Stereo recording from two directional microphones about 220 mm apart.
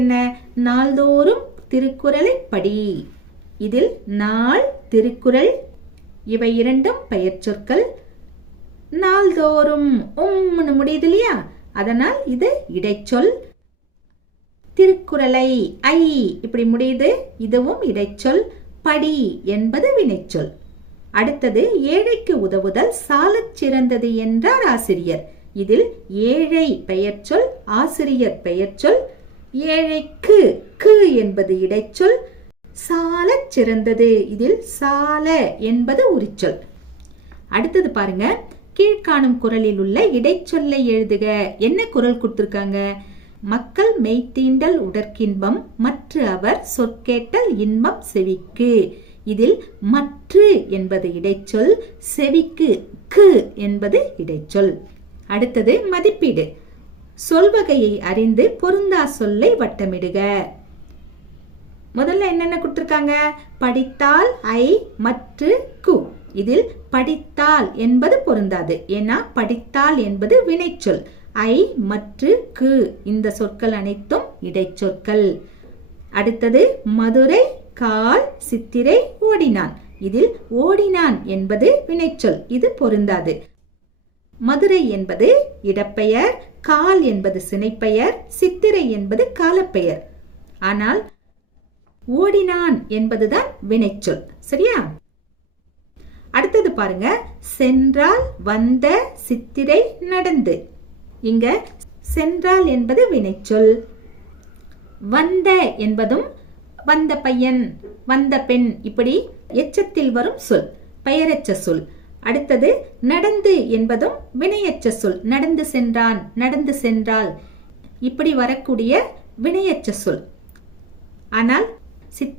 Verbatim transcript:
என்ன? நாள்தோறும் திருக்குறளை படி. இதில் நாள், திருக்குறள் இவை இரண்டும் பெயர் சொற்கள். நாள்தோறும் உம்னு முடியுது இல்லையா, அதனால் இது இடைச்சொல். திருக்குறளை ஐ இப்படி முடியுது, இதுவும் இடைச்சொல். படி என்பது வினைச்சொல். அடுத்தது ஏழைக்கு உதவுதல் சாலச் சிறந்தது என்றார் ஆசிரியர். இதில் ஏழை பெயர்ச்சொல், ஆசிரியர் பெயர்ச்சொல். ஏழைக்கு கு என்பது இடைச்சொல். சாலச் சிறந்தது, இதில் சால என்பது உரிச்சொல். அடுத்தது பாருங்க, கீழ்காணும் குறளில் உள்ள இடைச்சொல்லை எழுதுக. என்ன குறள் கொடுத்திருக்காங்க? மக்கள் மெய்த்தீண்டல் உடற்கின்பம், மற்ற அவர் சொற்கேட்டல் இன்பம் செவிக்கு. இதில் மற்று என்பது இடைச்சொல், செவிக்கு கு என்பது இடைச்சொல். அடுத்தது மதிப்பீடு. சொல்வகையை அறிந்து பொருந்தா சொல்லை வட்டமிடுக. முதல்ல என்னென்ன கொடுத்திருக்காங்க? படித்தால் ஐ மற்று கு. இதில் படித்தால் என்பது பொருந்தாது, ஏன்னா படித்தால் என்பது வினைச்சொல். ஐ மற்று கு இந்த சொற்கள் அனைத்தும் இடைச்சொற்கள். அடுத்தது மதுரை கால் சித்திரை ஓடினான். இதில் ஓடினான் என்பது வினைச்சொல், இது பொருந்தாது. மதுரை என்பது இடப்பெயர், கால் என்பது சினைப்பெயர், சித்திரை என்பது காலப்பெயர். ஆனால் ஓடினான் என்பதுதான் வினைச்சொல். சரியா? அடுத்தது பாருங்க, சென்றால் வந்த சித்திரை நடந்து. இங்க சென்றால் என்பது வினைச்சொல். வந்த என்பதும் வந்த பையன், வந்த பெண் இப்படி எச்சத்தில் வரும் சொல், பெயரச்ச சொல். அடுத்தது நடந்து என்பதும் வினையச்ச சொல். நடந்து சென்றான், நடந்து சென்றால் இப்படி வரக்கூடிய வினையச்ச சொல். ஆனால்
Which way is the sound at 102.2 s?
50° right (ahead or behind).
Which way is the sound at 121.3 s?
50° right (ahead or behind).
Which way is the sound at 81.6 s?
50° right (ahead or behind).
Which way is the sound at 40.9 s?
50° right (ahead or behind).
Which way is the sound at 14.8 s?
50° right (ahead or behind).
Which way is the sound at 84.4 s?
50° right (ahead or behind).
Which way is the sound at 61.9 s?
50° right (ahead or behind).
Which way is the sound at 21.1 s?
50° right (ahead or behind).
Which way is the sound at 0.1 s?
50° right (ahead or behind).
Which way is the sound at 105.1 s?
50° right (ahead or behind).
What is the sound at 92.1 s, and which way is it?
A woman's voice, 50° right (ahead or behind).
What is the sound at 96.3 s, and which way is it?
A woman's voice, 50° right (ahead or behind).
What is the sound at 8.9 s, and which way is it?
Speech, 50° right (ahead or behind).